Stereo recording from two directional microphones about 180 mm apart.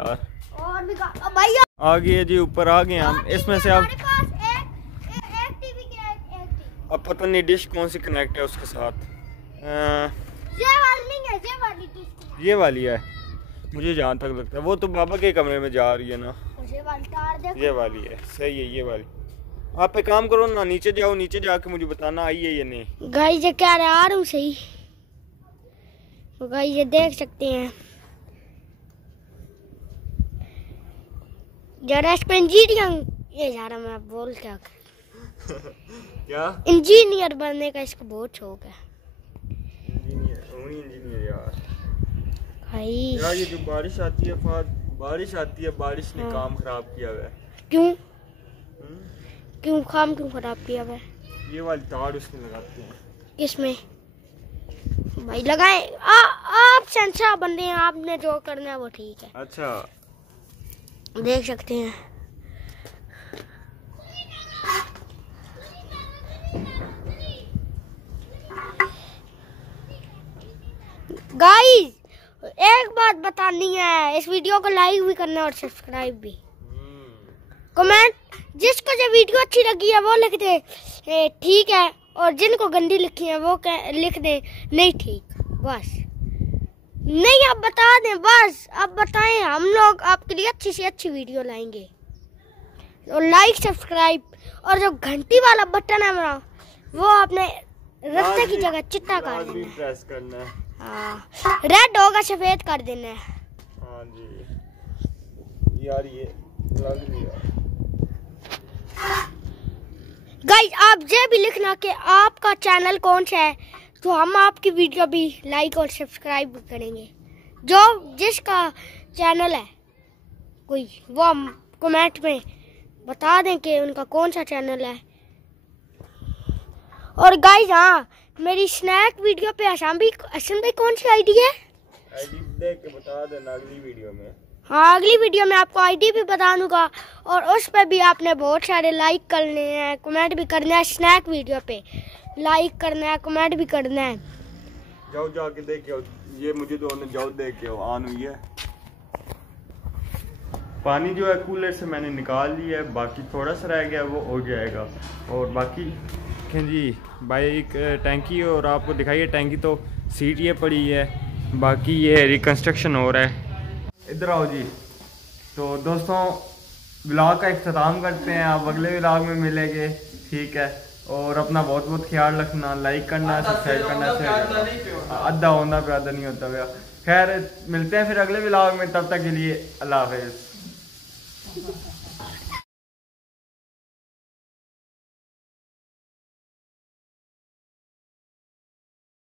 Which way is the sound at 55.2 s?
Centre (ahead or behind).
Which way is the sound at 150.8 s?
10° right (ahead or behind).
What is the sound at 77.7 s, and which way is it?
A child's voice, 5° right (ahead or behind).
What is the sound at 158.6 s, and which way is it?
A man's voice, 25° left (ahead or behind).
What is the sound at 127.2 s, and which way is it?
A woman's voice, centre (ahead or behind).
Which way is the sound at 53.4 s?
5° right (ahead or behind).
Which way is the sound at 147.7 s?
Centre (ahead or behind).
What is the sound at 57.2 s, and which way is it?
Speech, 5° right (ahead or behind).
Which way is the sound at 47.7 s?
Centre (ahead or behind).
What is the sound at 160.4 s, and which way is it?
Speech, 10° left (ahead or behind).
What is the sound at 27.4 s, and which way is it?
Speech, centre (ahead or behind).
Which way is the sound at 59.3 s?
10° left (ahead or behind).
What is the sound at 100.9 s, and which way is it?
A woman's voice, 5° right (ahead or behind).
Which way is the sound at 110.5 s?
Centre (ahead or behind).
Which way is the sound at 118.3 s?
Centre (ahead or behind).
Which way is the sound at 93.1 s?
Centre (ahead or behind).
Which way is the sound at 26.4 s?
15° right (ahead or behind).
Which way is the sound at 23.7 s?
15° right (ahead or behind).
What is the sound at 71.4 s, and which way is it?
A child's voice, centre (ahead or behind).